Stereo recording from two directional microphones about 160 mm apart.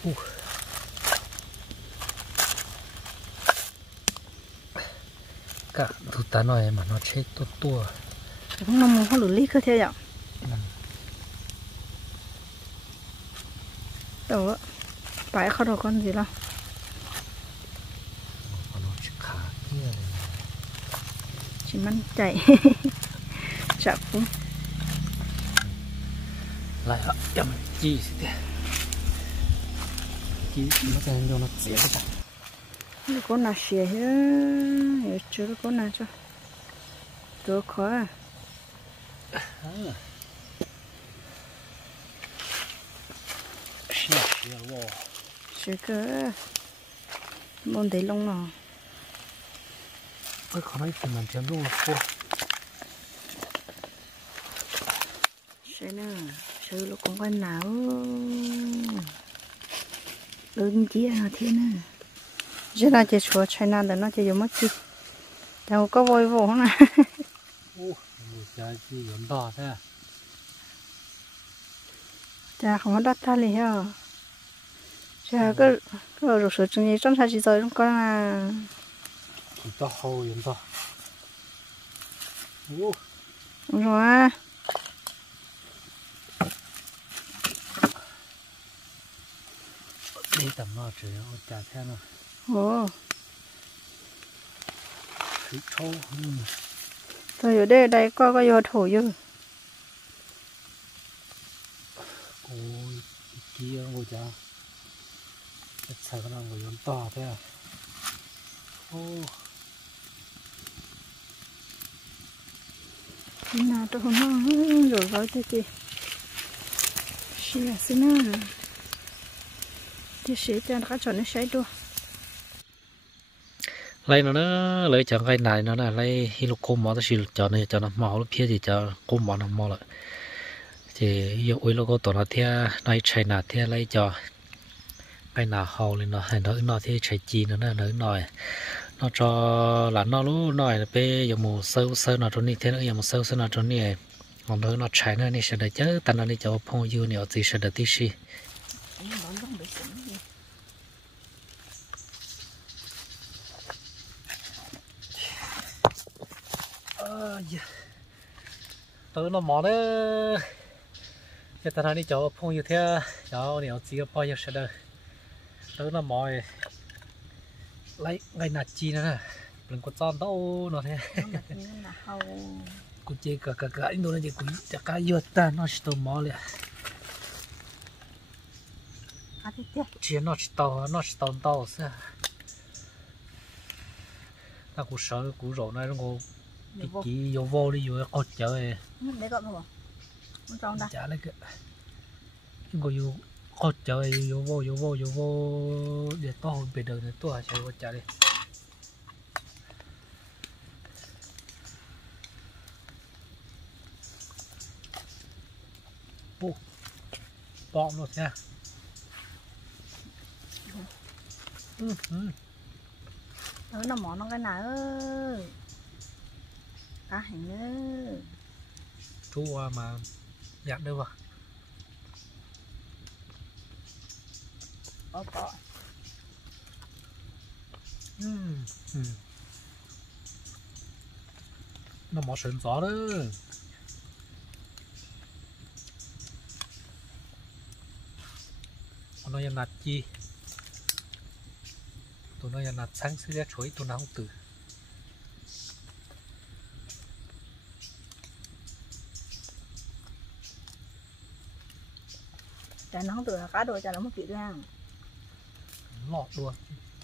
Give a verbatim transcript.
Ух. Cả tụt ta nói mà nó chết tốt tua. Không nằm một con lưỡi lý cơ thế ạ. Đâu phải không đâu con gì đâu. Con nó khá kia này. Chỉ mang chạy. Chặt cũng. Lại ạ, em chi thế. Chi nó đang cho nó dễ cái nó có nào xẻ hết, chưa có nào cho, tôi khó à. Xẻ xẻ wow. Xẻ cơ, món đấy lông nào. Ôi khó nói thì mình chém luôn là khô. Xẻ nữa, xẻ lúc con con nào, lớn chia hả thiên à. Chứ là chỉ chua China để nó chỉ dùng mất chi, đâu có vôi vỗ không nè. Ô, cha chi giống đỏ thế à? Cha không có đắt ta liền hả? Cha cái cái đồ sữa trứng gì trong sao chỉ rồi không có là. Đỏ hầu giống đỏ. Ô, đúng rồi. Đi tầm nó chơi nó chả thế nào. Ồ. Tôi ở đây đây có cái vô thổi vô. Ôi kia ngồi cha. Thật sự nó ngồi giống to thế à. Ô. Nào tôi không nó rồi gói thế chị. Xí là xí nào. Thì xí cho nó chọn nó xáy đua. Lấy nó nữa lấy chọn cái này nó là lấy hi lục côm mỏ thì chọn này chọn nó mỏ nó phía thì chọn côm mỏ nó mỏ lại thì yêu ui logo tổ nó theo này chạy nạt theo lấy cho cái nào hầu lên nó hay nó nó thì chạy chi nó nó nồi nó cho là nó lúc nồi pe giờ mù sâu sâu nó trong này thế nữa giờ mù sâu sâu nó trong này còn nữa nó chạy nữa này sẽ để chứ tan nó đi cho phong yêu nhiều gì sẽ để tí xí. Tôi nó mỏ đấy, cái thằng này cho phong như thế, cho nhiều gì bao nhiêu sẽ được. Tôi nó mỏ lấy ngày nào chi nữa nè, đừng có tròn đâu nó thế. Cũng chỉ cả cả cái nó chỉ cũng chỉ cái yêu ta nó chỉ tôi mỏ liền. Chỉ nó chỉ tàu nó chỉ tàu tàu sao? Ta cũng sợ cũng rồi này nó ngon. Chị vô vô đi vô có chợ này. Để con không? Con tròn ta. Chả lấy cái. Chúng tôi vô có chợ vô vô vô vô vô vô để to hơn về đường này tôi chạy qua chợ đi. Ô, bom luôn nha. Ừ ừ. Nó nó mỏ nó cái nào ơi. À hình như chua mà dặn đâu à? Ồ bỏ. Ừm. Nó mỏ sườn gió đó. Nó là nạt chi? Tụi nó là nạt sáng xưa chuối tụi nó không từ. Chả nó không được cá đồ chả nó mất kỹ ra lọt luôn.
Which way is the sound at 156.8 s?
10° right (ahead or behind).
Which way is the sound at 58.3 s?
35° right (ahead or behind).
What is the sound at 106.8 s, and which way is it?
Speech, 15° right (ahead or behind).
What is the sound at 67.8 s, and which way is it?
Speech, 20° left (ahead or behind).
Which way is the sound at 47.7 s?
5° right (ahead or behind).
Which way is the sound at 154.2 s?
10° right (ahead or behind).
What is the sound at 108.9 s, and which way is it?
Frying, 20° right (ahead or behind).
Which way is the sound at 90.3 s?
5° right (ahead or behind).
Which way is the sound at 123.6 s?
Centre (ahead or behind).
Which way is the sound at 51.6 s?
10° right (ahead or behind).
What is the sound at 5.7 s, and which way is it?
Speech, 20° left (ahead or behind).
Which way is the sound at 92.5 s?
5° right (ahead or behind).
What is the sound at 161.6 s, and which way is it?
Speech, 5° right (ahead or behind).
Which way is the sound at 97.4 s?
5° right (ahead or behind).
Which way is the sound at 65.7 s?
10° right (ahead or behind).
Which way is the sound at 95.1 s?
5° right (ahead or behind).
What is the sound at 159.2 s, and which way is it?
Speech, 5° right (ahead or behind).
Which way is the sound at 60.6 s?
10° right (ahead or behind).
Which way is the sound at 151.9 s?
45° left (ahead or behind).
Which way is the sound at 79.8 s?
15° right (ahead or behind).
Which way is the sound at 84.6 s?
30° right (ahead or behind).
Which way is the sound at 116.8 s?
Centre (ahead or behind).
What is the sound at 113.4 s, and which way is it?
Speech, 5° right (ahead or behind).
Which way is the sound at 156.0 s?
25° right (ahead or behind).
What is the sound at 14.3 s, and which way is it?
Speech, centre (ahead or behind).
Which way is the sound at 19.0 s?
20° left (ahead or behind).